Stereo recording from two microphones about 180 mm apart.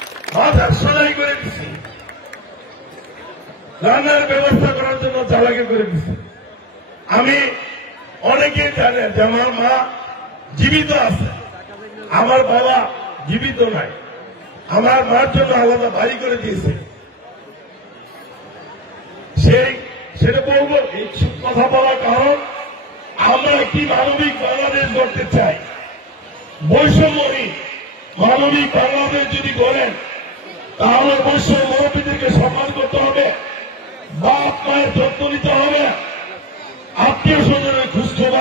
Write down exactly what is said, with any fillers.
আদার্সলাই করে দিচ্ছে, রান্নার ব্যবস্থা করার জন্য চালাকি করে দিচ্ছে। আমি অনেকেই জানেন যে আমার মা জীবিত আছে, আমার বাবা জীবিত নাই। আমার মার জন্য আলাদা বাড়ি করে দিয়েছে। সেই সেটা বলবো, এই কথা বলার কারণ আমরা কি মানবিক বাংলাদেশ গড়তে চাই। বৈষম্যহীন মানবিক বাংলাদেশ যদি গড়েন তাহলে অবশ্যই মুরব্বীদেরকে সম্মান করতে হবে, বাপ মায়ের যত্ন নিতে হবে, আত্মীয় স্বজনের খোঁজ খবর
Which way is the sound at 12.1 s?
60° right (ahead or behind).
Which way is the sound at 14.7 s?
60° right (ahead or behind).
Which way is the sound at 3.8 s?
60° right (ahead or behind).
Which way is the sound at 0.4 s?
55° right (ahead or behind).